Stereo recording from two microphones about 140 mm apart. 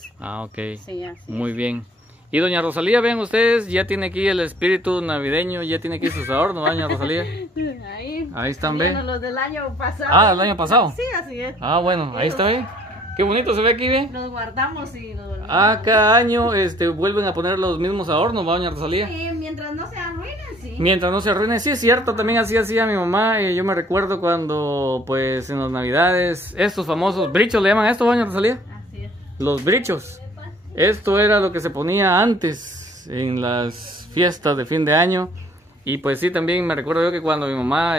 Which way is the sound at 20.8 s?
35° right (ahead or behind).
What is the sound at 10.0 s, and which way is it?
Speech, 30° right (ahead or behind).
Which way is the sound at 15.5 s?
30° right (ahead or behind).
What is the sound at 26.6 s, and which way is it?
Speech, centre (ahead or behind).